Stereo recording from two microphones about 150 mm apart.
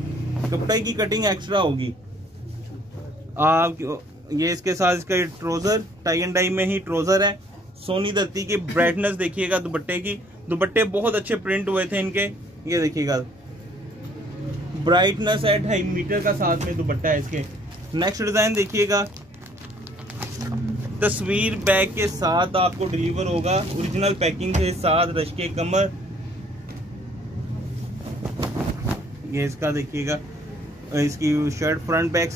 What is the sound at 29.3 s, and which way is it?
Speech, 15° right (ahead or behind).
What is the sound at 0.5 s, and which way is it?
Speech, 25° right (ahead or behind).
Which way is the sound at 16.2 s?
70° right (ahead or behind).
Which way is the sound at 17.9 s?
25° right (ahead or behind).